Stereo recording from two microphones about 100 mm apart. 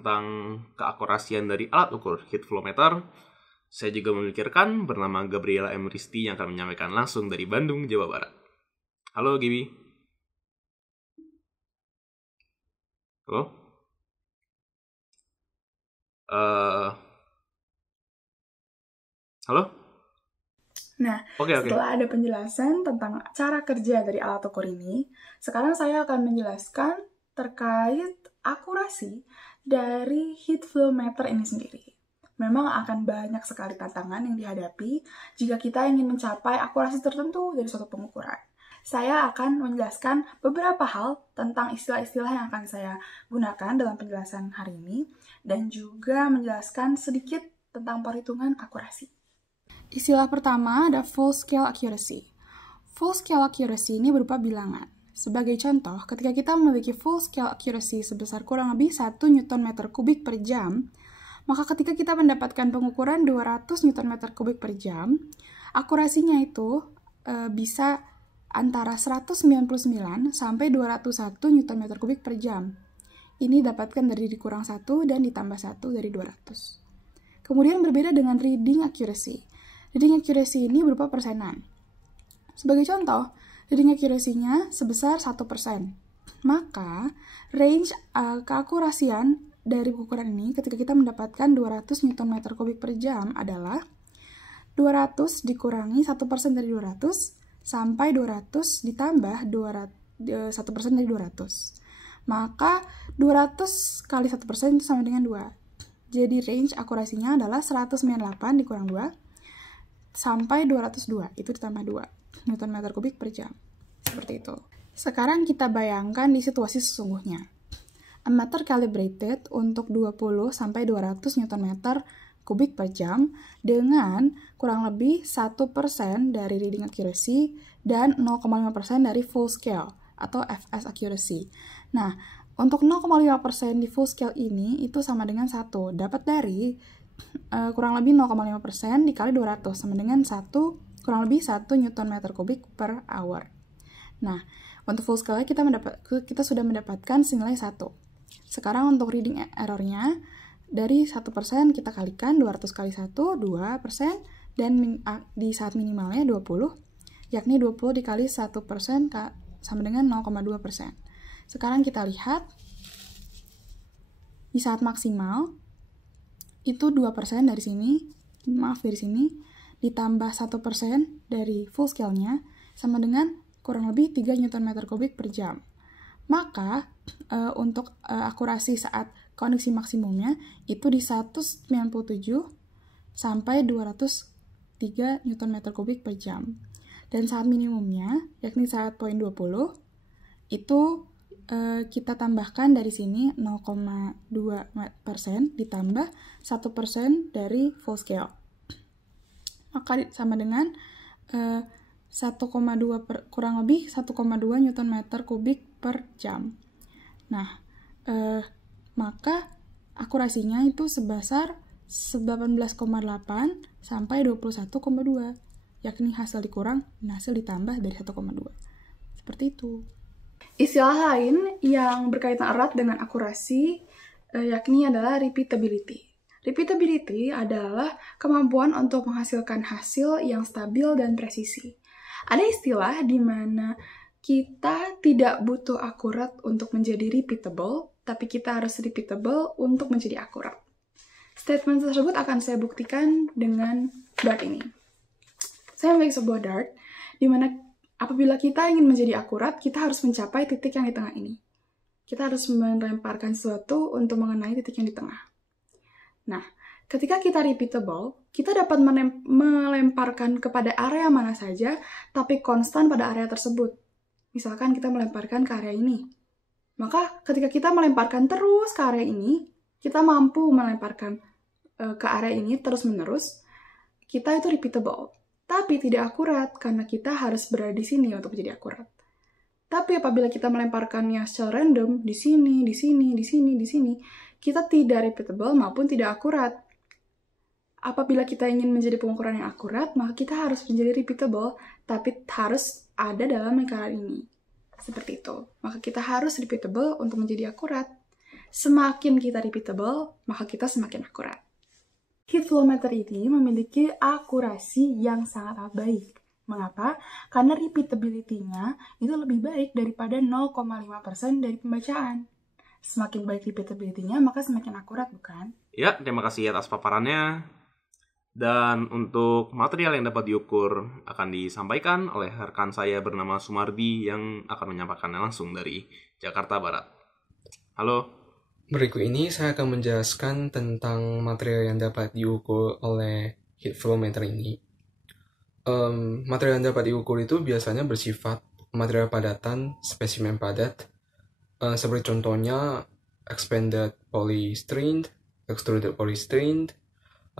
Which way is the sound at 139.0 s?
40° right (ahead or behind).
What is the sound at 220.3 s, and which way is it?
Speech, 5° right (ahead or behind).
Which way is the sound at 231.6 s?
5° right (ahead or behind).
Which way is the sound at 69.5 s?
45° right (ahead or behind).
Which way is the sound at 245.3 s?
10° right (ahead or behind).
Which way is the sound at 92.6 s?
45° right (ahead or behind).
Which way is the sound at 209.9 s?
55° right (ahead or behind).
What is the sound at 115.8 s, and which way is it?
Speech, 40° right (ahead or behind).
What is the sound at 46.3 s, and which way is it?
Speech, 5° left (ahead or behind).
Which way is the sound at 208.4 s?
55° right (ahead or behind).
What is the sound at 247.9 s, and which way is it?
A woman's voice, 20° right (ahead or behind).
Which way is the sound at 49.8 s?
40° right (ahead or behind).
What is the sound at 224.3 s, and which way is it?
Speech, 10° right (ahead or behind).